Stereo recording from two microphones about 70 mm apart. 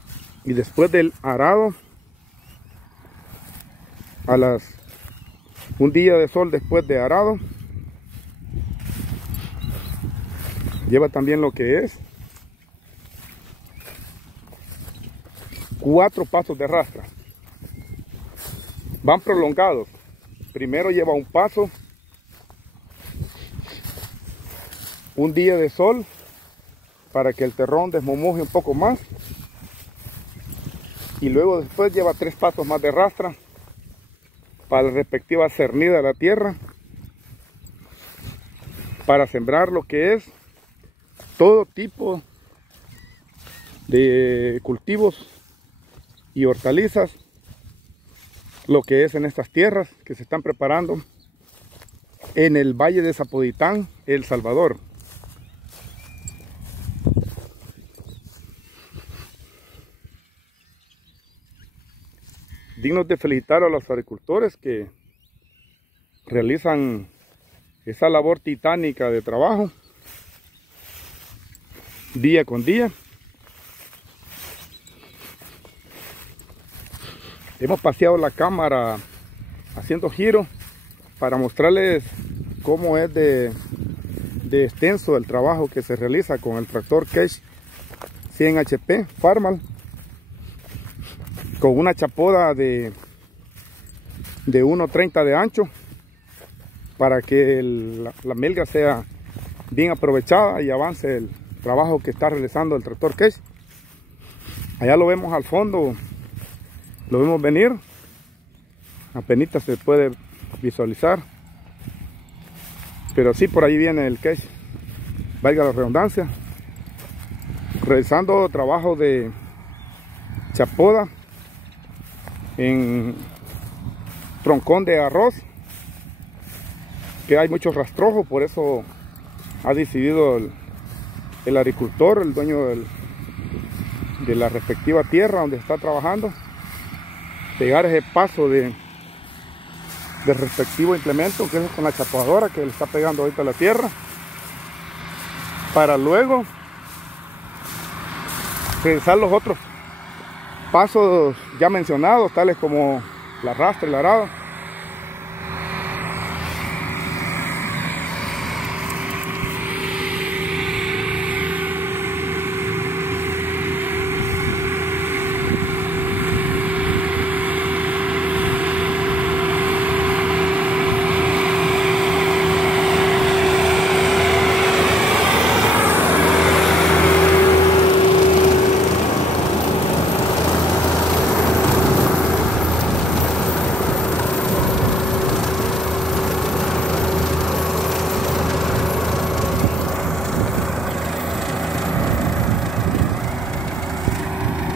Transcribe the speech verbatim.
Y después del arado, a las un día de sol después de arado, lleva también lo que es cuatro pasos de rastra. Van prolongados. Primero lleva un paso, un día de sol para que el terrón desmomoje un poco más, y luego después lleva tres pasos más de rastra para la respectiva cernida de la tierra, para sembrar lo que es todo tipo de cultivos y hortalizas, lo que es en estas tierras que se están preparando en el Valle de Zapoditán, El Salvador. Dignos de felicitar a los agricultores que realizan esa labor titánica de trabajo día con día. Hemos paseado la cámara haciendo giro para mostrarles cómo es de, de extenso el trabajo que se realiza con el tractor Cash cien H P Farmal, con una chapoda de, de uno treinta de ancho, para que el, la, la melga sea bien aprovechada y avance el trabajo que está realizando el tractor Cash. Allá lo vemos al fondo, lo vemos venir, apenas se puede visualizar, pero sí, por ahí viene el Cash, valga la redundancia, realizando trabajo de chapoda en troncón de arroz, que hay muchos rastrojos. Por eso ha decidido el, el agricultor, el dueño del, de la respectiva tierra donde está trabajando, pegar ese paso de del respectivo implemento, que es con la chapadora que le está pegando ahorita a la tierra, para luego realizar los otros pasos ya mencionados, tales como la rastra y el arado.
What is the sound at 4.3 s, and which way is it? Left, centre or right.
Speech, left.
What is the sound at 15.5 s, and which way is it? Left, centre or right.
Speech, left.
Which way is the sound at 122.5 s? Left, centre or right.
Left.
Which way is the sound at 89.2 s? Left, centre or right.
Left.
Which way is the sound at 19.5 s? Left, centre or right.
Left.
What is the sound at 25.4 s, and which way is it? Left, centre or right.
Speech, left.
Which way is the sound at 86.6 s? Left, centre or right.
Left.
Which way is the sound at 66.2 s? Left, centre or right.
Left.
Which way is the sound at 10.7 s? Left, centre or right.
Left.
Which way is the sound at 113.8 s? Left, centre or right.
Left.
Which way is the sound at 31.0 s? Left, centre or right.
Left.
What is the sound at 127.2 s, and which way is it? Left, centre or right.
Speech, left.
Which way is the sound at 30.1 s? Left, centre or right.
Left.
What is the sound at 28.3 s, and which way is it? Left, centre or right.
Speech, left.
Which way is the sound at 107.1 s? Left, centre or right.
Left.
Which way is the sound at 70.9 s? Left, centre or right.
Centre.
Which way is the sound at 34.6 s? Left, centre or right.
Left.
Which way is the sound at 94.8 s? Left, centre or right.
Left.